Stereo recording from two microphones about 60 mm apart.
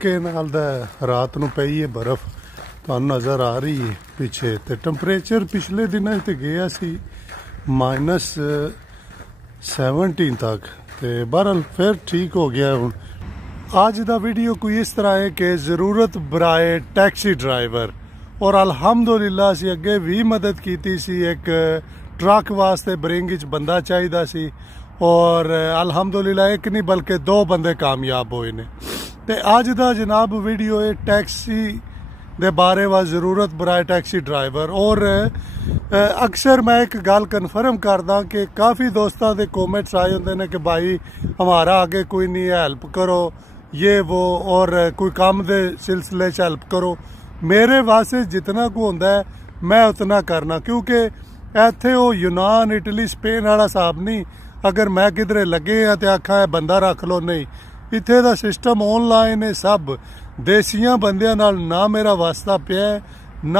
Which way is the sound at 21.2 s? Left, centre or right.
Right.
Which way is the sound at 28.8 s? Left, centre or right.
Right.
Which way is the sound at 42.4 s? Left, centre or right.
Right.